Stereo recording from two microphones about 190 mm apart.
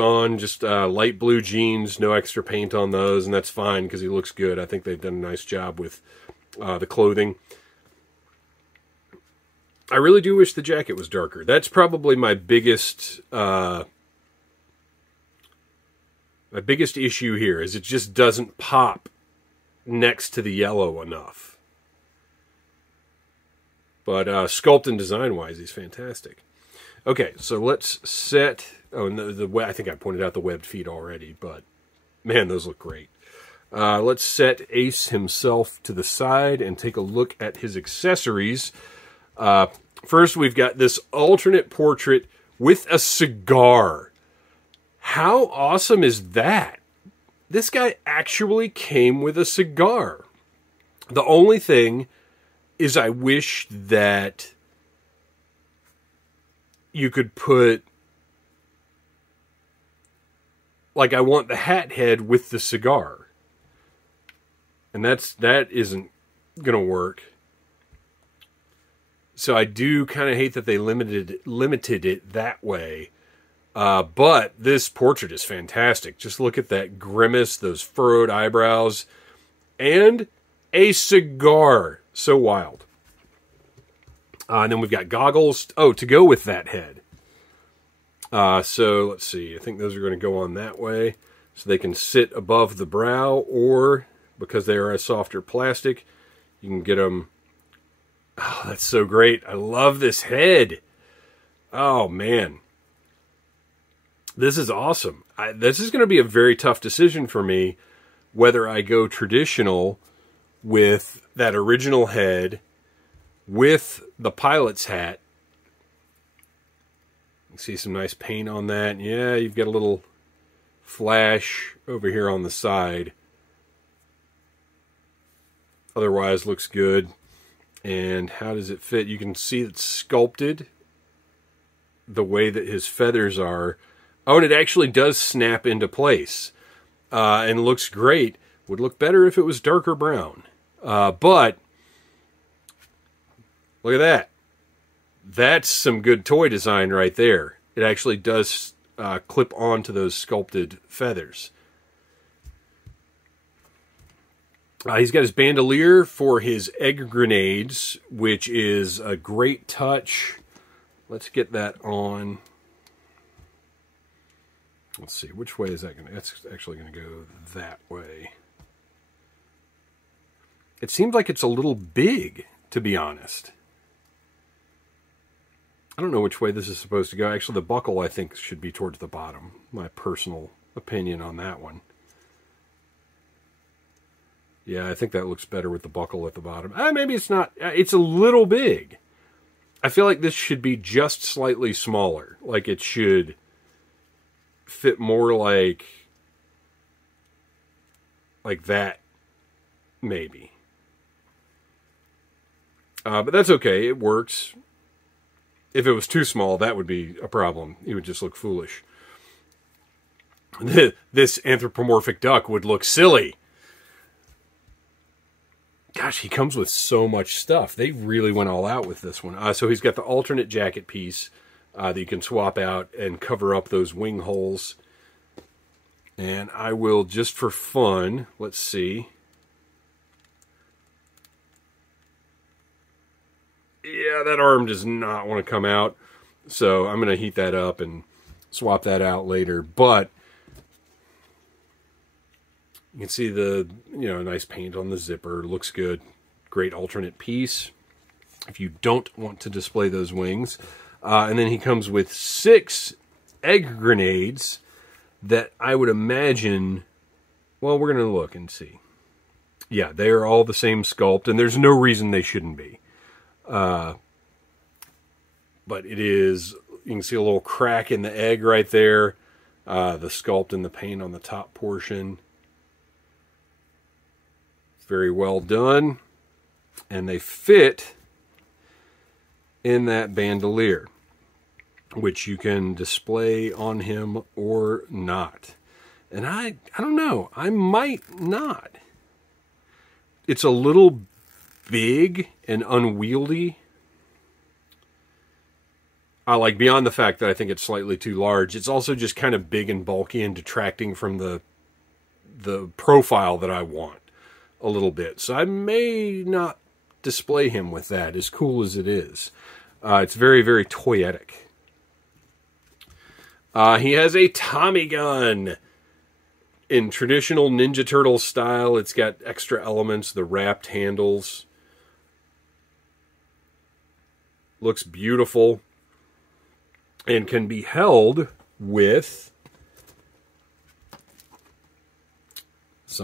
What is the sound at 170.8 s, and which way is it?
Speech, 10° left (ahead or behind).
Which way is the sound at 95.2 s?
10° left (ahead or behind).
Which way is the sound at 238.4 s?
25° left (ahead or behind).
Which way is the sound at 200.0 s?
5° left (ahead or behind).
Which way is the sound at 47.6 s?
5° left (ahead or behind).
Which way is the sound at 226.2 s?
20° left (ahead or behind).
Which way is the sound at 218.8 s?
10° right (ahead or behind).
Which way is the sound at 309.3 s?
5° left (ahead or behind).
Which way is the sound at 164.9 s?
10° left (ahead or behind).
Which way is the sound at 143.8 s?
Centre (ahead or behind).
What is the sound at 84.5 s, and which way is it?
Speech, 10° right (ahead or behind).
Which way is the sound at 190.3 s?
5° left (ahead or behind).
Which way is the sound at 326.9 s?
Centre (ahead or behind).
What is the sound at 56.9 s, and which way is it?
Speech, 5° left (ahead or behind).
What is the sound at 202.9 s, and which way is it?
Speech, 5° left (ahead or behind).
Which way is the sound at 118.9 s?
5° left (ahead or behind).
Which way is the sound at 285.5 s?
5° left (ahead or behind).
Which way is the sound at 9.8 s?
5° left (ahead or behind).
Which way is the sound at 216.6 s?
35° left (ahead or behind).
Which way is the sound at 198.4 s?
5° left (ahead or behind).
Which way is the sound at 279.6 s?
Centre (ahead or behind).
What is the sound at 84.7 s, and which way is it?
Speech, centre (ahead or behind).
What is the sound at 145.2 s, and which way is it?
Speech, centre (ahead or behind).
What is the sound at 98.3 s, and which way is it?
A man's voice, 5° left (ahead or behind).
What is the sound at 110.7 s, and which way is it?
A man's voice, 25° left (ahead or behind).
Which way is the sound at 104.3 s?
5° left (ahead or behind).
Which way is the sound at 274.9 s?
5° left (ahead or behind).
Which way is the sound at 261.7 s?
10° left (ahead or behind).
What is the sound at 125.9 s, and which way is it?
Speech, 5° left (ahead or behind).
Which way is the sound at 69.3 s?
Centre (ahead or behind).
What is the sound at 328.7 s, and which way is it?
Speech, 30° right (ahead or behind).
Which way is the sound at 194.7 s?
10° left (ahead or behind).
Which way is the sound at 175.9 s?
10° left (ahead or behind).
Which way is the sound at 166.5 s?
10° left (ahead or behind).